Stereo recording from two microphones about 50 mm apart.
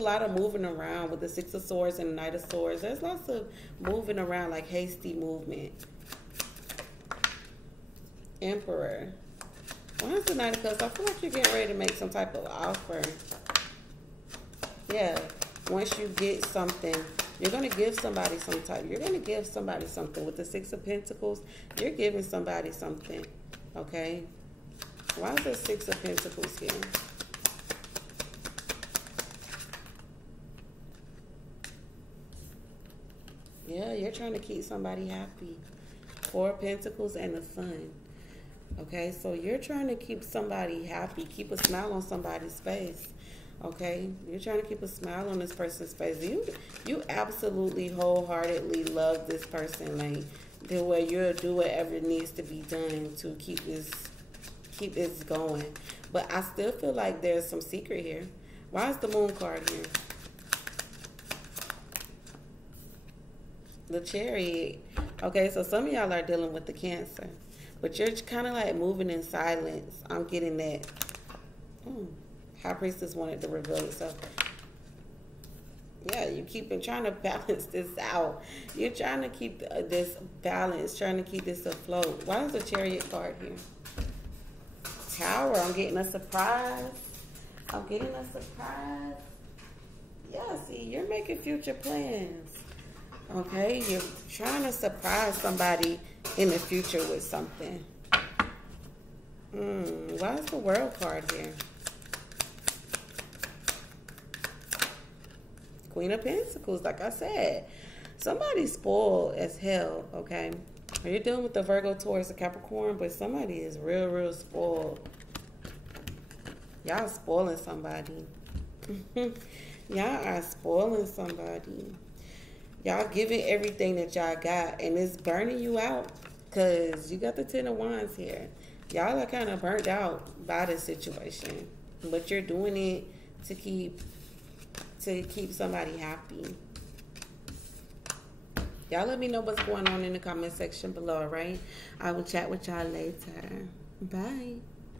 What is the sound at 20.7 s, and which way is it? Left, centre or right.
A woman's voice, centre.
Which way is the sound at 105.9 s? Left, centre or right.
Centre.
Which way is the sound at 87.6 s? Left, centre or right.
Right.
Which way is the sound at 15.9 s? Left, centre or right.
Centre.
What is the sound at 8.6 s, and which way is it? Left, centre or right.
A woman's voice, centre.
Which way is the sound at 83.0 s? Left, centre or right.
Centre.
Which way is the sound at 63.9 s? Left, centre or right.
Centre.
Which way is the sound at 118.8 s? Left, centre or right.
Centre.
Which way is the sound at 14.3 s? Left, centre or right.
Centre.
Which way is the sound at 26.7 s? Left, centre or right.
Centre.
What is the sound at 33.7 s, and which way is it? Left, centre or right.
A woman's voice, centre.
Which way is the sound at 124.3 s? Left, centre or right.
Centre.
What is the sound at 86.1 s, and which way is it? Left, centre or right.
A woman's voice, right.